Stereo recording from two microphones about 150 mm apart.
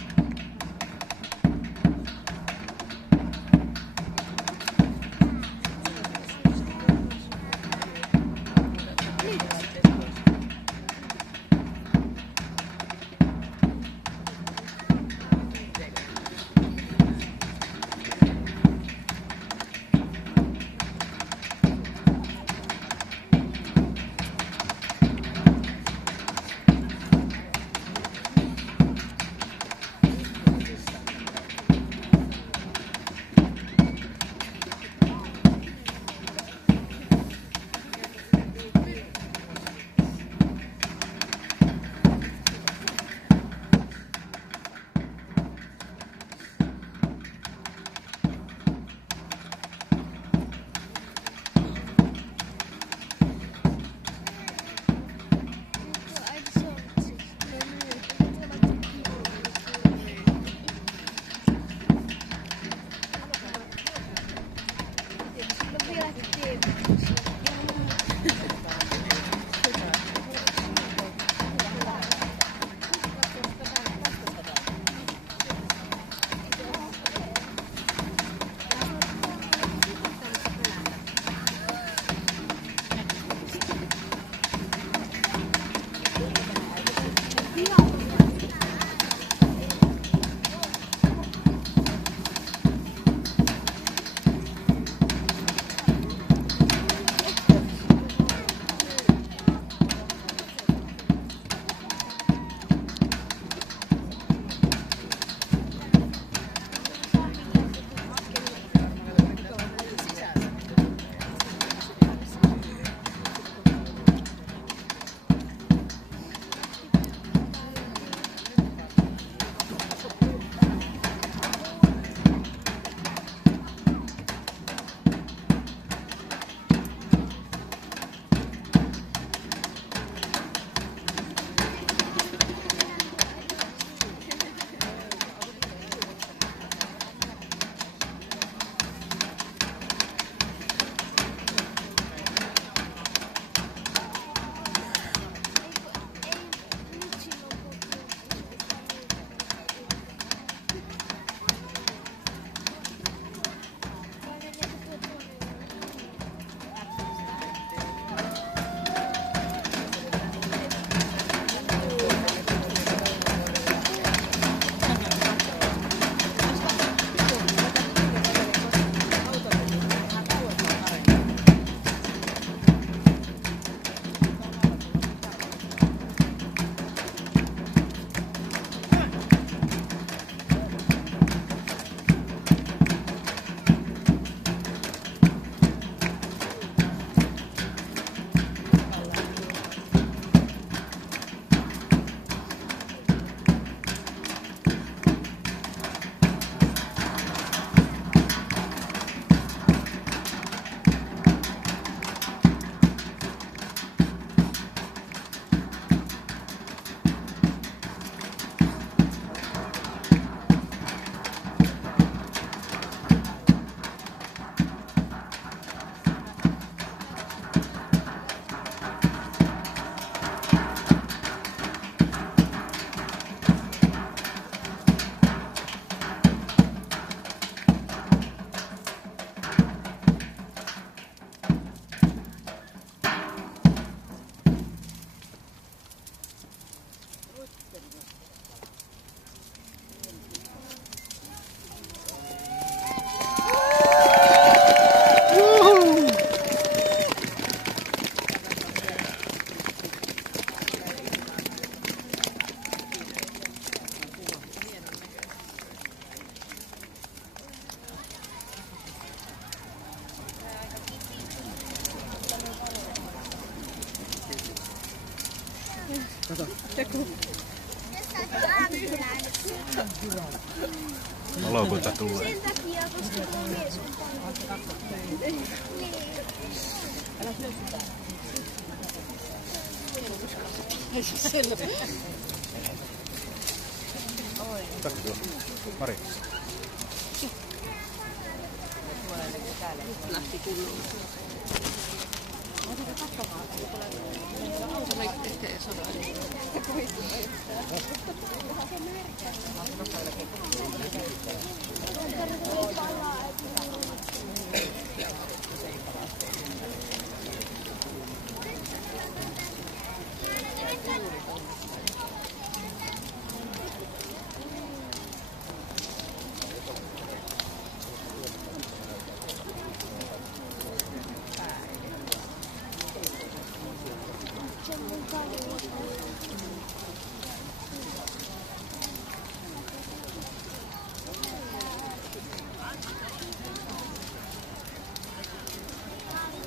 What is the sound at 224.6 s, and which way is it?
Music, 10° left (ahead or behind).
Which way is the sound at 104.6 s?
5° left (ahead or behind).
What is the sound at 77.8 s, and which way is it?
Music, 15° left (ahead or behind).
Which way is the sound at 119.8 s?
15° left (ahead or behind).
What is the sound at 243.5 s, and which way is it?
Run, 85° left.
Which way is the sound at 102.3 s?
15° left (ahead or behind).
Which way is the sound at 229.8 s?
15° left (ahead or behind).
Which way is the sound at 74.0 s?
15° left (ahead or behind).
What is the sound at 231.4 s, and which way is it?
Horse, 10° left (ahead or behind).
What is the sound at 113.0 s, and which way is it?
Typing, 10° left (ahead or behind).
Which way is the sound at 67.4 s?
25° left (ahead or behind).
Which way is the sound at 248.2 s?
80° left.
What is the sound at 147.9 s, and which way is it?
Typewriter, 15° left (ahead or behind).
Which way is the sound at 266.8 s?
90° left.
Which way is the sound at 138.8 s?
10° left (ahead or behind).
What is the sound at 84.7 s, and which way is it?
Music, 15° left (ahead or behind).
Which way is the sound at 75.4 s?
10° left (ahead or behind).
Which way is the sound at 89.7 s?
15° left (ahead or behind).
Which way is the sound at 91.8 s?
15° left (ahead or behind).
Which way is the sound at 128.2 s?
5° left (ahead or behind).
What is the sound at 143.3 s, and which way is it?
Music, 15° left (ahead or behind).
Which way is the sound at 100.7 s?
5° left (ahead or behind).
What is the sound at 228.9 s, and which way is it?
Music, 10° left (ahead or behind).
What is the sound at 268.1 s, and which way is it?
Children playing, 85° left.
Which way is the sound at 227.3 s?
15° left (ahead or behind).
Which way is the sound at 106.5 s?
10° left (ahead or behind).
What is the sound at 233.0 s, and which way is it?
Music, 15° left (ahead or behind).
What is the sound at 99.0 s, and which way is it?
Music, 5° left (ahead or behind).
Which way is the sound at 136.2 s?
20° left (ahead or behind).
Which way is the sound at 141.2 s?
15° left (ahead or behind).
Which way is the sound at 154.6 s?
15° left (ahead or behind).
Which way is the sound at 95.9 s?
Centre (ahead or behind).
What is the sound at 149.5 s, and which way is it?
Music, 15° left (ahead or behind).